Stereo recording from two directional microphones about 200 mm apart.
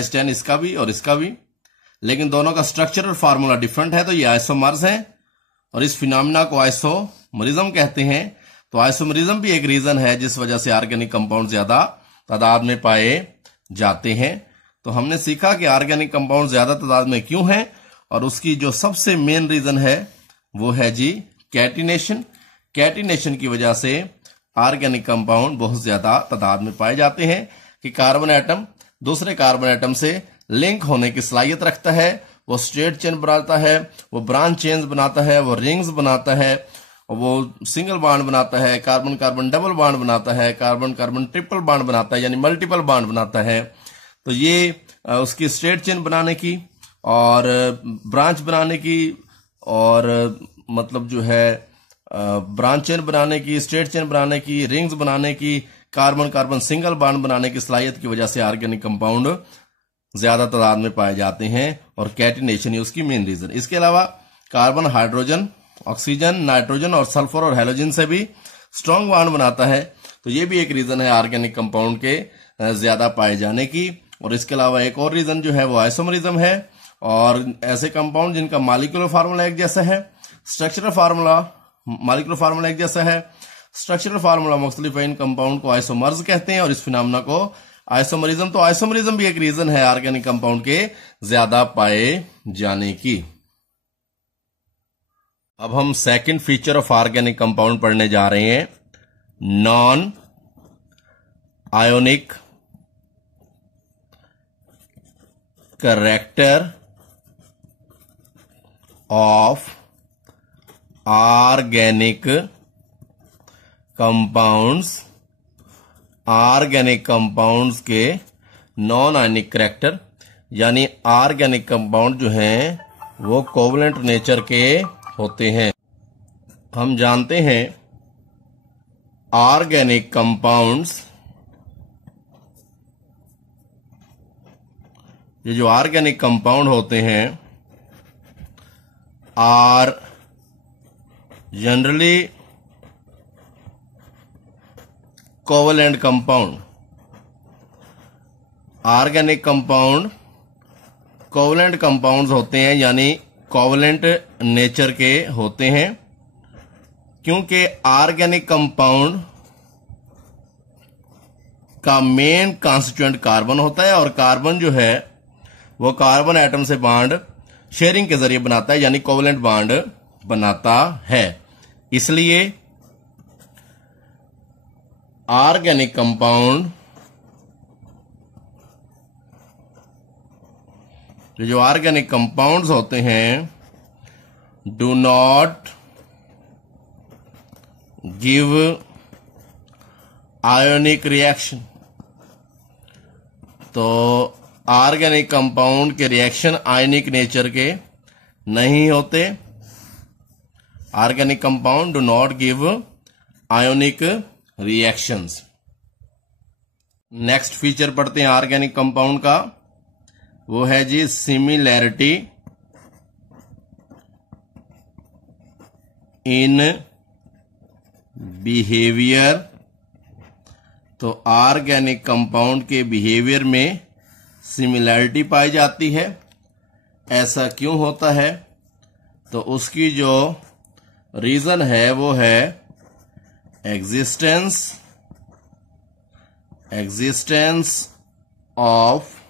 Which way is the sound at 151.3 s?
40° left (ahead or behind).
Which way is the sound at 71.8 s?
30° left (ahead or behind).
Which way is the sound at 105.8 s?
35° left (ahead or behind).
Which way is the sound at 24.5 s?
40° left (ahead or behind).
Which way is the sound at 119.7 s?
35° left (ahead or behind).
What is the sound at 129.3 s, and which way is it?
Speech, 35° left (ahead or behind).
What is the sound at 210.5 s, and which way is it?
Speech, 40° left (ahead or behind).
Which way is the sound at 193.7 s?
40° left (ahead or behind).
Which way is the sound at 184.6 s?
35° left (ahead or behind).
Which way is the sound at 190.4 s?
40° left (ahead or behind).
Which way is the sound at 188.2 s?
40° left (ahead or behind).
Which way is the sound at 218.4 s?
40° left (ahead or behind).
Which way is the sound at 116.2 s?
40° left (ahead or behind).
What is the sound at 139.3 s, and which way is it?
Speech, 40° left (ahead or behind).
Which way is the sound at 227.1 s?
35° left (ahead or behind).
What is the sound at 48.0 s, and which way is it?
A man's voice, 35° left (ahead or behind).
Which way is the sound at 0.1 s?
40° left (ahead or behind).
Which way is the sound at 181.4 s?
40° left (ahead or behind).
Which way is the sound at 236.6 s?
40° left (ahead or behind).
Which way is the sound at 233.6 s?
40° left (ahead or behind).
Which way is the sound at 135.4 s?
40° left (ahead or behind).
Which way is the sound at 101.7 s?
35° left (ahead or behind).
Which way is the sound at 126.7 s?
35° left (ahead or behind).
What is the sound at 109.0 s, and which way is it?
Speech, 40° left (ahead or behind).